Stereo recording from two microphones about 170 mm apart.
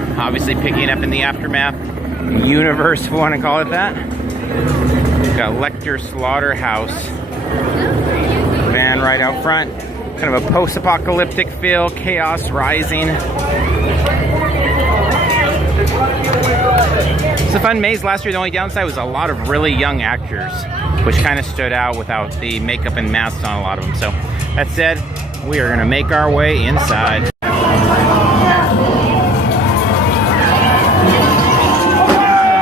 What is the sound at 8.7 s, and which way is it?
Speech, 15° left (ahead or behind).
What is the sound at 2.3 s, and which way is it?
Speech, 15° left (ahead or behind).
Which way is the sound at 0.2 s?
5° left (ahead or behind).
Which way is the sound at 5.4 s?
5° left (ahead or behind).